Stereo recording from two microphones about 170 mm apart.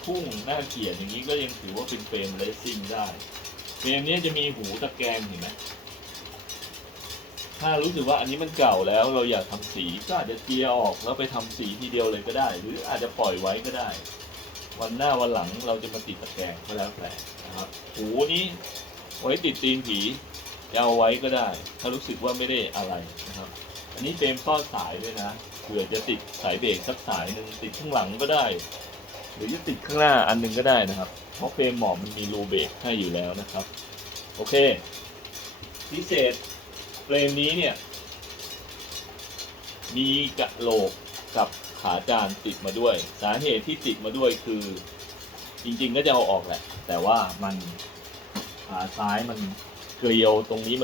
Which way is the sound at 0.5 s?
35° left (ahead or behind).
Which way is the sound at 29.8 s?
15° left (ahead or behind).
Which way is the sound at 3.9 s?
45° left (ahead or behind).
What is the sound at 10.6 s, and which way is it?
Speech, 35° left (ahead or behind).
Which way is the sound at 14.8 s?
35° left (ahead or behind).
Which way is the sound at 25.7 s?
30° left (ahead or behind).